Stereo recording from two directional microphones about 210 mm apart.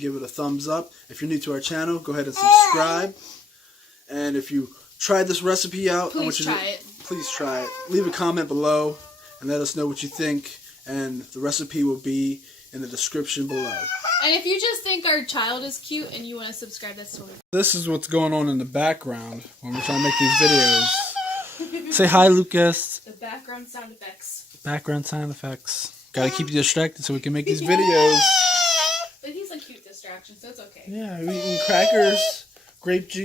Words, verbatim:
give it a thumbs up. If you're new to our channel, go ahead and subscribe. And if you tried this recipe out, please I want you try to, it. Please try it. Leave a comment below and let us know what you think. And the recipe will be in the description below. And if you just think our child is cute and you want to subscribe, that's totally fine. This is what's going on in the background when we're trying to make these videos. Say hi, Lucas. The background sound effects. Background sound effects. Gotta keep you distracted so we can make these videos. But he's a cute distraction, so it's okay. Yeah, we're eating crackers, grape juice.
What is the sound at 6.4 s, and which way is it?
A woman's voice, 20° left (ahead or behind).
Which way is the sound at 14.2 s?
20° left (ahead or behind).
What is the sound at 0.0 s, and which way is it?
Speech, centre (ahead or behind).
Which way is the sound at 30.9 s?
Centre (ahead or behind).